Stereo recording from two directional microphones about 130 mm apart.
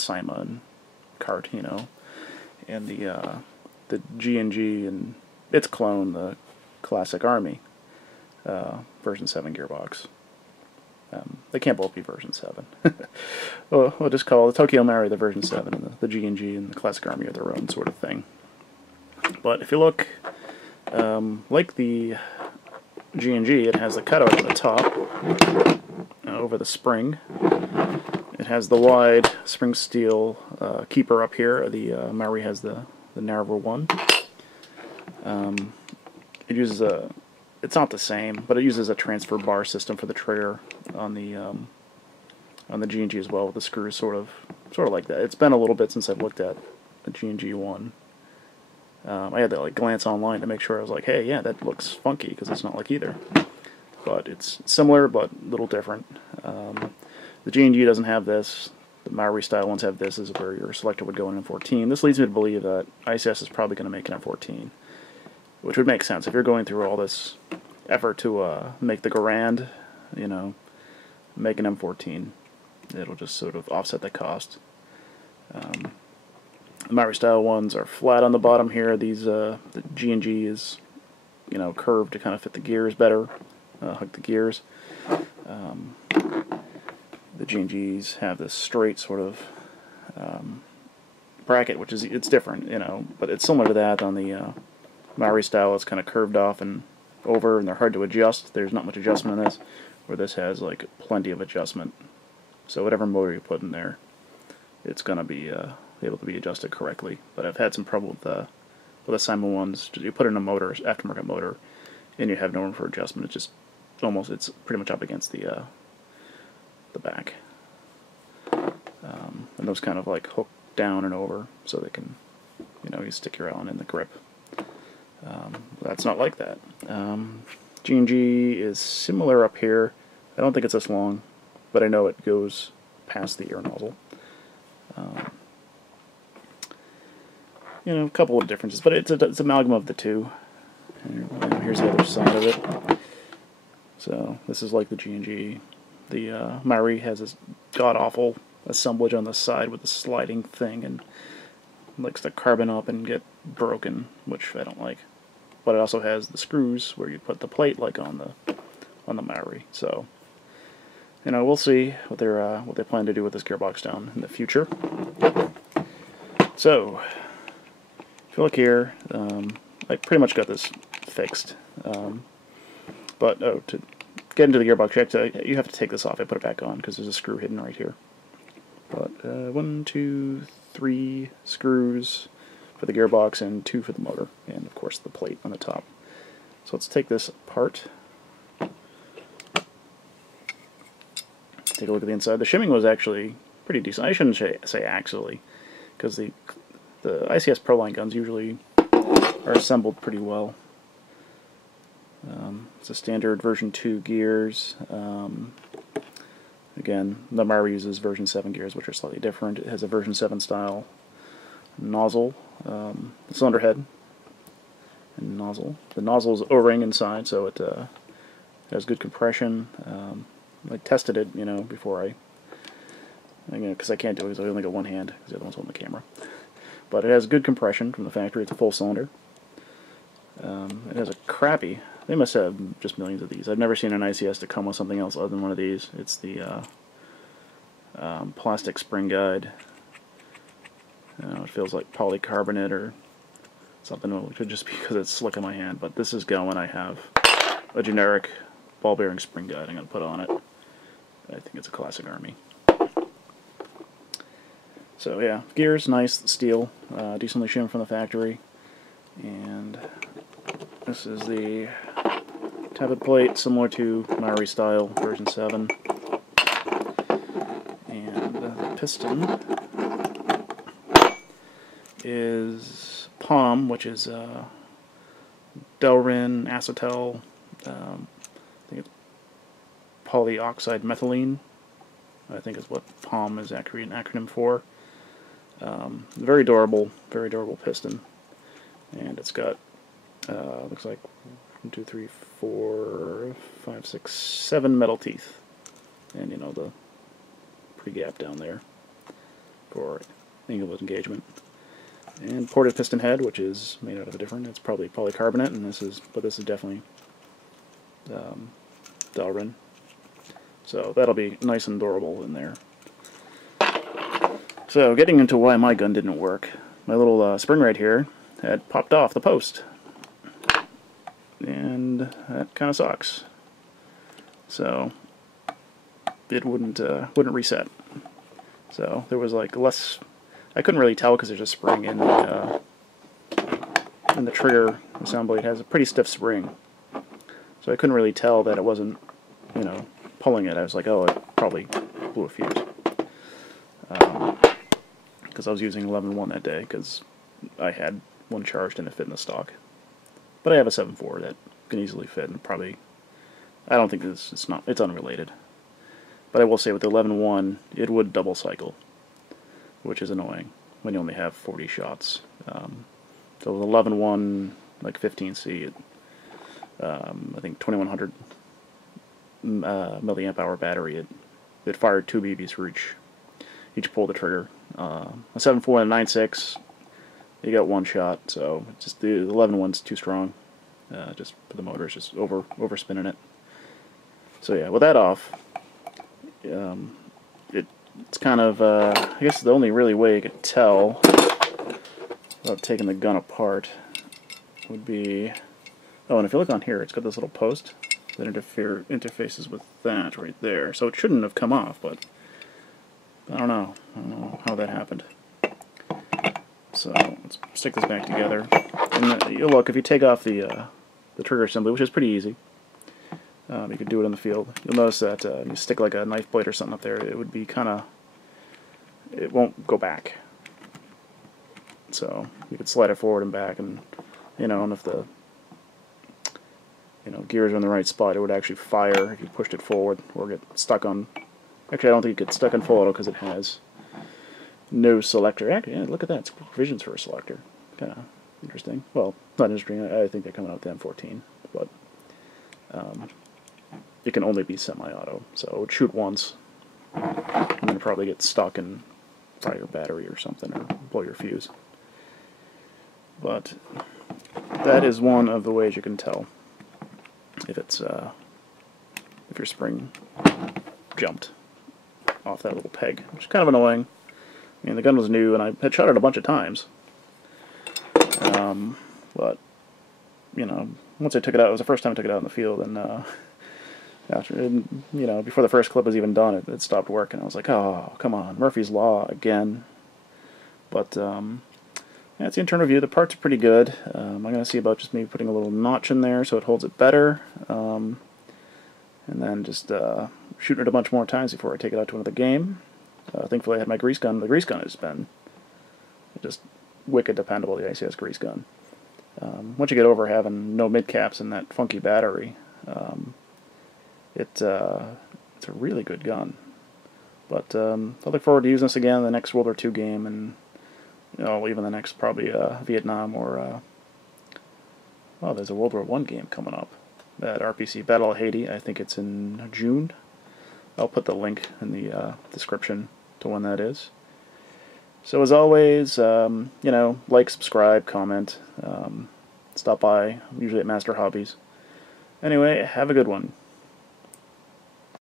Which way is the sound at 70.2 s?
35° left (ahead or behind).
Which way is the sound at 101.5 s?
40° left (ahead or behind).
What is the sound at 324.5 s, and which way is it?
Speech, 25° left (ahead or behind).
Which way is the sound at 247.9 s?
30° left (ahead or behind).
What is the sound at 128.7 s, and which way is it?
Speech, 45° left (ahead or behind).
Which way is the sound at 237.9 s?
35° left (ahead or behind).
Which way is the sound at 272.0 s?
30° left (ahead or behind).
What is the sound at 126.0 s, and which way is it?
Speech, 30° left (ahead or behind).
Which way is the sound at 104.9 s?
35° left (ahead or behind).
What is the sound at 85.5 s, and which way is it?
Speech, 35° left (ahead or behind).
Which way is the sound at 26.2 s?
30° left (ahead or behind).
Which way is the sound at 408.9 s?
30° left (ahead or behind).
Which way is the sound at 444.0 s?
30° left (ahead or behind).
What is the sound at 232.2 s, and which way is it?
Speech, 45° left (ahead or behind).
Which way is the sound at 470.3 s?
30° left (ahead or behind).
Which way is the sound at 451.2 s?
15° left (ahead or behind).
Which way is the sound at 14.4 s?
40° left (ahead or behind).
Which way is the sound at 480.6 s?
40° left (ahead or behind).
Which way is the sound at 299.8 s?
30° left (ahead or behind).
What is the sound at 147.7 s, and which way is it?
Speech, 40° left (ahead or behind).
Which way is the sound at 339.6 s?
35° left (ahead or behind).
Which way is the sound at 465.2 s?
30° left (ahead or behind).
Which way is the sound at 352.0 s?
30° left (ahead or behind).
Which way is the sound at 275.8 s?
35° left (ahead or behind).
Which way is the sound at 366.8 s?
30° left (ahead or behind).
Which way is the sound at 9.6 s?
30° left (ahead or behind).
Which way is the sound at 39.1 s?
40° left (ahead or behind).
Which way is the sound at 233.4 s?
35° left (ahead or behind).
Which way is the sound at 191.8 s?
40° left (ahead or behind).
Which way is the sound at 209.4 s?
30° left (ahead or behind).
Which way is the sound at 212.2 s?
35° left (ahead or behind).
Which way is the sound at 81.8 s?
35° left (ahead or behind).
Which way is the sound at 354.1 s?
45° left (ahead or behind).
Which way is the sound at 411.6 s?
25° left (ahead or behind).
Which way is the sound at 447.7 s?
30° left (ahead or behind).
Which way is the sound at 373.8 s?
40° left (ahead or behind).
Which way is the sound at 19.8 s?
20° left (ahead or behind).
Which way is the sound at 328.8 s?
35° left (ahead or behind).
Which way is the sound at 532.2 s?
30° left (ahead or behind).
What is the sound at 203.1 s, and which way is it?
Speech, 30° left (ahead or behind).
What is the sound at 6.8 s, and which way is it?
Speech, 45° left (ahead or behind).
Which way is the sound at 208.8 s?
45° left (ahead or behind).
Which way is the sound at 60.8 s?
30° left (ahead or behind).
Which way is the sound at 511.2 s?
30° left (ahead or behind).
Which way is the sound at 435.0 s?
45° left (ahead or behind).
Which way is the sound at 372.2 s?
30° left (ahead or behind).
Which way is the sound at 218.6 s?
40° left (ahead or behind).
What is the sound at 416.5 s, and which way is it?
Speech, 25° left (ahead or behind).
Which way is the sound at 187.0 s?
30° left (ahead or behind).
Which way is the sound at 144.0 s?
35° left (ahead or behind).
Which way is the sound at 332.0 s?
10° left (ahead or behind).